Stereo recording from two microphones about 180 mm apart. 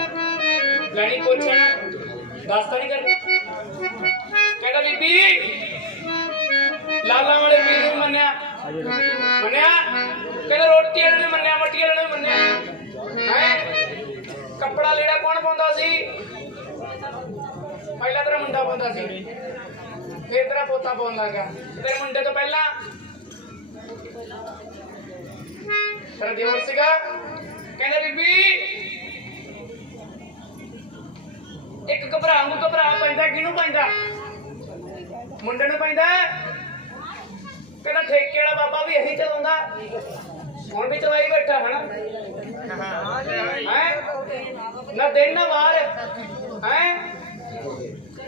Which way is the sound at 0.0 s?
30° left (ahead or behind).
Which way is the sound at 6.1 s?
30° left (ahead or behind).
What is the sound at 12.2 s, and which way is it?
Music, 30° left (ahead or behind).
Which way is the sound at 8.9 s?
30° left (ahead or behind).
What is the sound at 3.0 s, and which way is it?
Organ, 30° left (ahead or behind).